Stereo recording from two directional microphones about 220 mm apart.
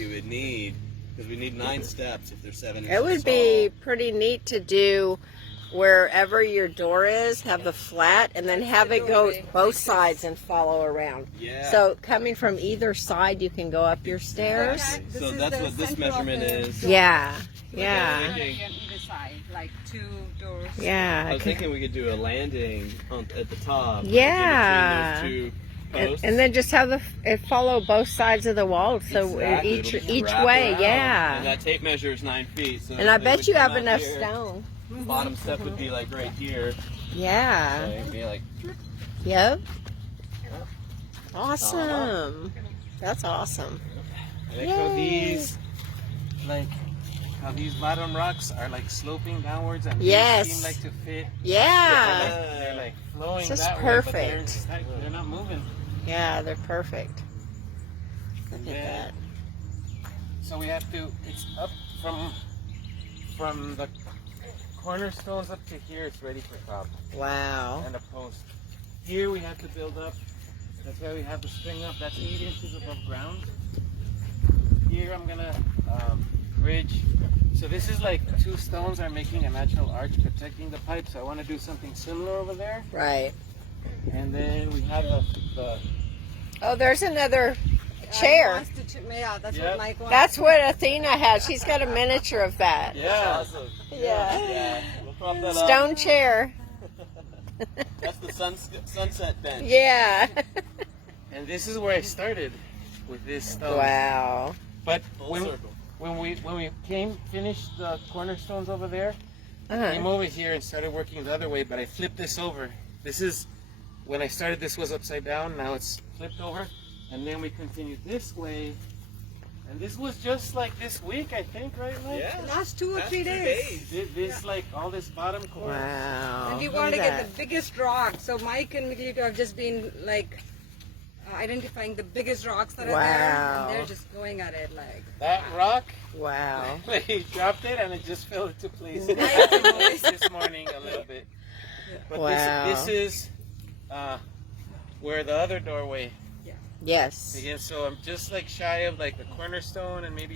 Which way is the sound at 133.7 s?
30° left (ahead or behind).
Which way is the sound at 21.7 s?
35° left (ahead or behind).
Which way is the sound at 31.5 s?
20° left (ahead or behind).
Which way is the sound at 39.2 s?
15° left (ahead or behind).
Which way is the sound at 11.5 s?
35° left (ahead or behind).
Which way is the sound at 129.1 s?
40° left (ahead or behind).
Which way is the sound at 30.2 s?
20° left (ahead or behind).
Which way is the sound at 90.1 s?
5° left (ahead or behind).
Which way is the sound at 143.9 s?
Centre (ahead or behind).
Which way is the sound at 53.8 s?
10° left (ahead or behind).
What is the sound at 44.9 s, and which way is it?
Speech, 40° left (ahead or behind).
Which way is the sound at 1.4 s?
45° left (ahead or behind).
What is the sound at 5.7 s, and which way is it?
A woman's voice, 10° left (ahead or behind).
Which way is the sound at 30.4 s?
Centre (ahead or behind).